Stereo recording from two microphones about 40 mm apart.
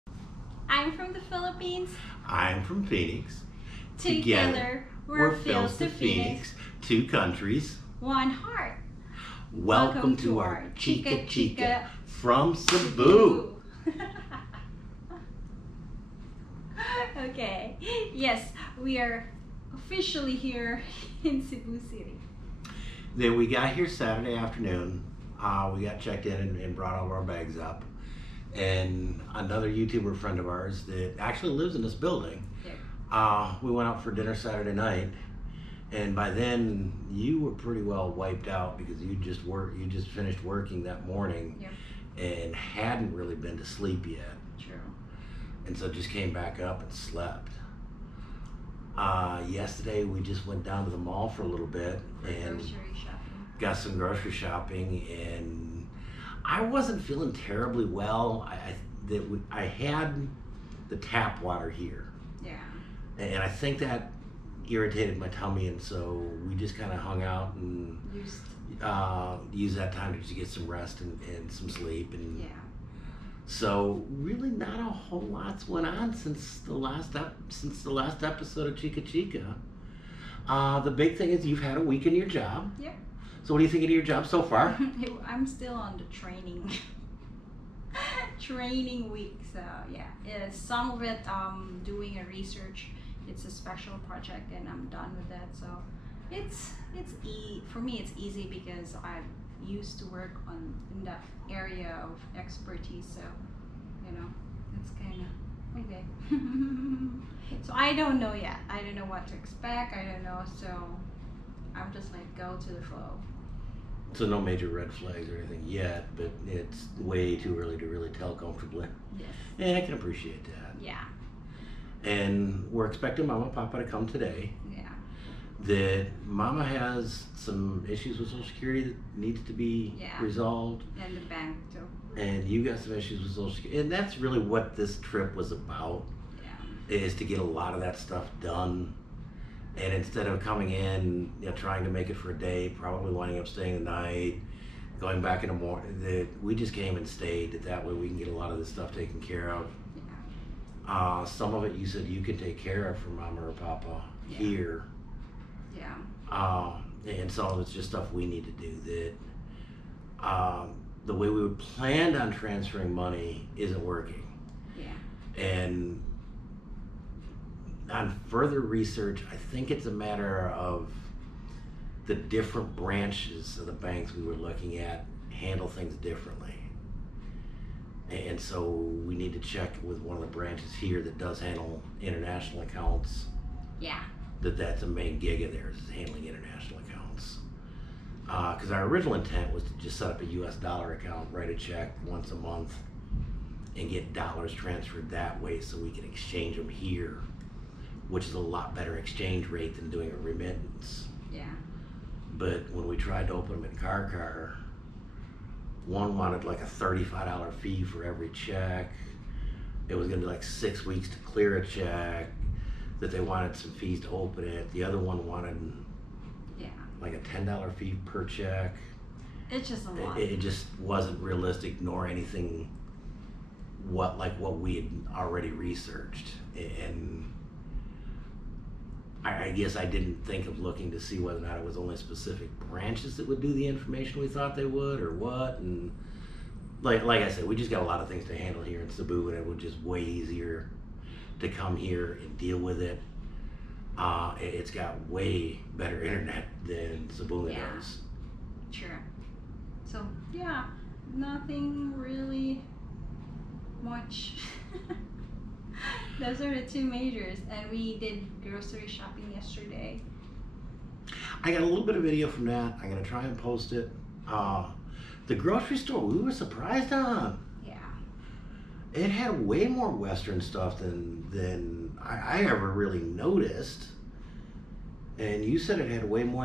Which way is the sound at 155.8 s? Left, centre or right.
Centre.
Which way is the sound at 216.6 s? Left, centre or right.
Centre.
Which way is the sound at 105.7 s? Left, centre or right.
Centre.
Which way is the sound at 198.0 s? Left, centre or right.
Centre.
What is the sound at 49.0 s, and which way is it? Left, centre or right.
Speech, centre.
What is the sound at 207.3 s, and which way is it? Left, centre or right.
Speech, centre.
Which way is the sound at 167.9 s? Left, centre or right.
Centre.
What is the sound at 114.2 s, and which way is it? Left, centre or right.
A woman's voice, centre.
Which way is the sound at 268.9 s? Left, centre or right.
Centre.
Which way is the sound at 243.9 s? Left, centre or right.
Centre.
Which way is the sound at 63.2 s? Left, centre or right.
Centre.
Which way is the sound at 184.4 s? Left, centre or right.
Centre.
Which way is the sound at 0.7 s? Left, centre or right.
Centre.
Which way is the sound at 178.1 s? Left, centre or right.
Centre.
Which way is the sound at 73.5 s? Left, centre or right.
Centre.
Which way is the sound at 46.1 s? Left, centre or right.
Centre.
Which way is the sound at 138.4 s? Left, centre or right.
Centre.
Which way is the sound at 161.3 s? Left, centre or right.
Centre.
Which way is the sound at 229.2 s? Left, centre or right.
Centre.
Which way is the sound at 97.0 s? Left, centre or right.
Centre.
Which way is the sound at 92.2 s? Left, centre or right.
Centre.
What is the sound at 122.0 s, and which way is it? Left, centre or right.
Speech, centre.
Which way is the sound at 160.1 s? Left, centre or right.
Centre.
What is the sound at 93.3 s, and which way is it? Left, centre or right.
Speech, centre.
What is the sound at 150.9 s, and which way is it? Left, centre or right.
Speech, centre.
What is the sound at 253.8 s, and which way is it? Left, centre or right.
A woman's voice, centre.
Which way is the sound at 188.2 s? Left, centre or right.
Centre.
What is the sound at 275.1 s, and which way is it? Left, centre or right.
Speech, centre.